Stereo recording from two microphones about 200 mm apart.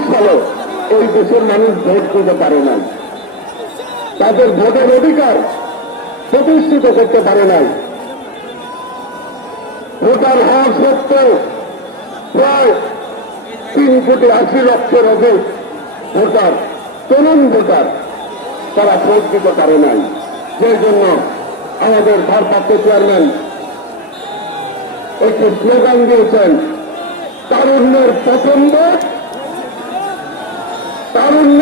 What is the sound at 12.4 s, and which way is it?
A man's voice, 50° left (ahead or behind).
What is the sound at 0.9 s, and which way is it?
A man's voice, 50° left (ahead or behind).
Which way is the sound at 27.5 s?
55° left (ahead or behind).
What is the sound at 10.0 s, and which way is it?
A man's voice, 50° left (ahead or behind).